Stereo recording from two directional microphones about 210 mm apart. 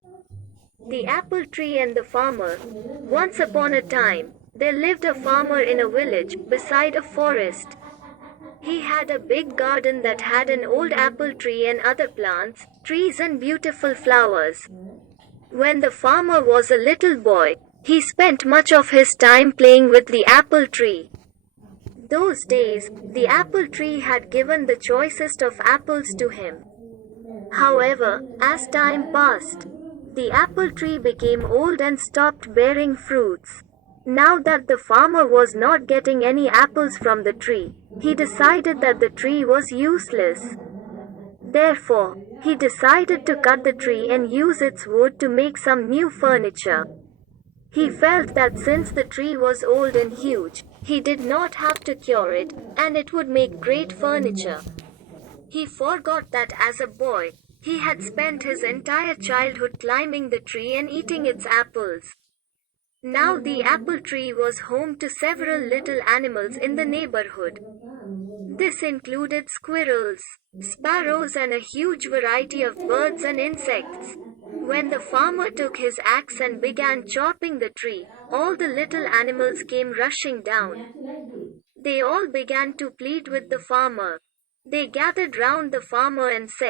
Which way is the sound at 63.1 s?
50° right (ahead or behind).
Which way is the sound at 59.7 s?
25° right (ahead or behind).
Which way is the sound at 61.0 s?
25° right (ahead or behind).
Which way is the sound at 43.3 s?
10° right (ahead or behind).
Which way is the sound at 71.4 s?
50° right (ahead or behind).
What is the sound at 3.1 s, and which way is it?
Speech, 30° right (ahead or behind).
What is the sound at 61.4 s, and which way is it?
A woman's voice, 45° right (ahead or behind).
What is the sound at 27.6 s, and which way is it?
A woman's voice, 20° right (ahead or behind).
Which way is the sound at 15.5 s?
35° right (ahead or behind).